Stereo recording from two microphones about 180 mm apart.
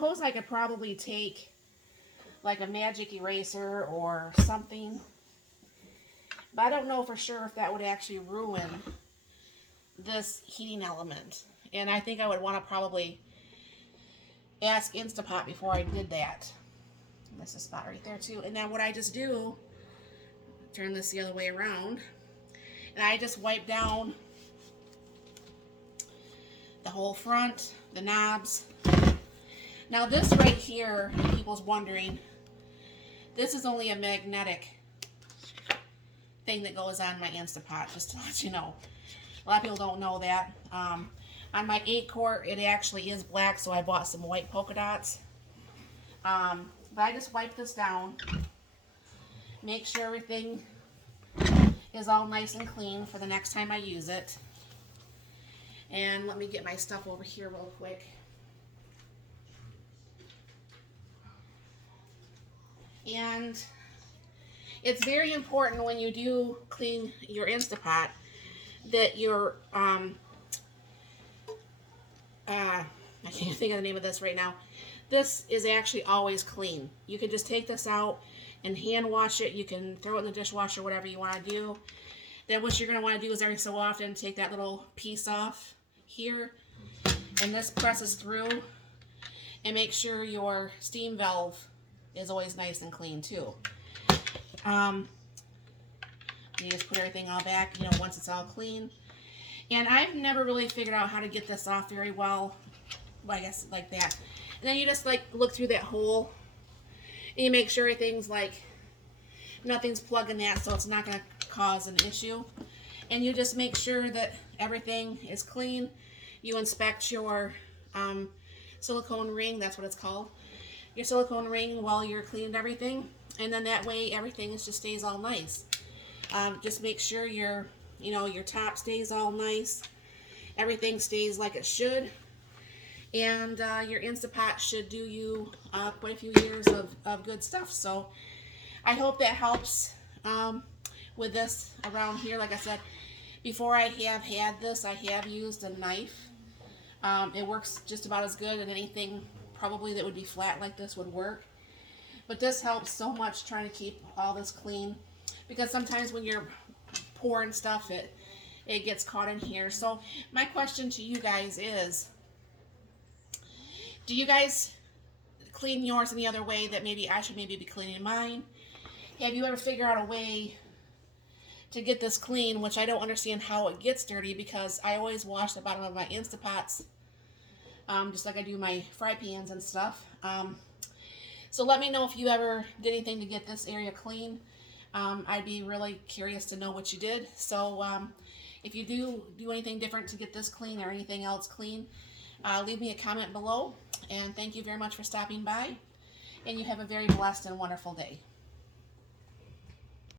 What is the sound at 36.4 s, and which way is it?
A woman's voice, 35° left (ahead or behind).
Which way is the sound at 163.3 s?
35° left (ahead or behind).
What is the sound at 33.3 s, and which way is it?
A woman's voice, 35° left (ahead or behind).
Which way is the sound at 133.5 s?
50° left (ahead or behind).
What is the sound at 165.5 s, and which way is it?
A woman's voice, 35° left (ahead or behind).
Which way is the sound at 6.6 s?
25° left (ahead or behind).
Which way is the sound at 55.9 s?
40° left (ahead or behind).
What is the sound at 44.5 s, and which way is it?
A woman's voice, 35° left (ahead or behind).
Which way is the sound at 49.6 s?
25° left (ahead or behind).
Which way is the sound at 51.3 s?
Centre (ahead or behind).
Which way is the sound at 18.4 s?
40° left (ahead or behind).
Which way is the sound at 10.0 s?
30° left (ahead or behind).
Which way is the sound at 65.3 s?
25° left (ahead or behind).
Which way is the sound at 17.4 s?
20° left (ahead or behind).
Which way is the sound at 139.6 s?
35° left (ahead or behind).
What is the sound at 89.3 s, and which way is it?
A woman's voice, 30° left (ahead or behind).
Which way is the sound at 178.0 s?
30° left (ahead or behind).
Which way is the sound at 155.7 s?
30° left (ahead or behind).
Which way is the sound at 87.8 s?
30° left (ahead or behind).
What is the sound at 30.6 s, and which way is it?
A woman's voice, 30° left (ahead or behind).